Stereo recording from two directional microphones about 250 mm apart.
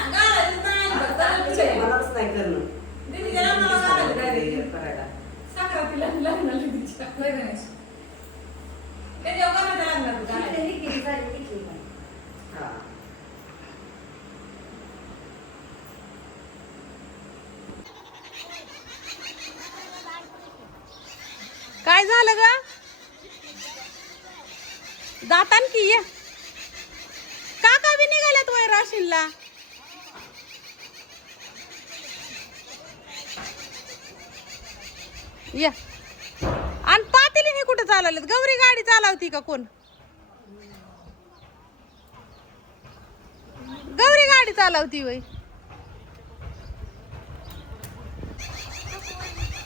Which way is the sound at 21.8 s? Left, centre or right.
Centre.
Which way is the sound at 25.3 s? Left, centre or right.
Centre.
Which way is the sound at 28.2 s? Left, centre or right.
Left.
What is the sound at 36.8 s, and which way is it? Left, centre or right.
A woman's voice, centre.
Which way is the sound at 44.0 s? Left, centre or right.
Centre.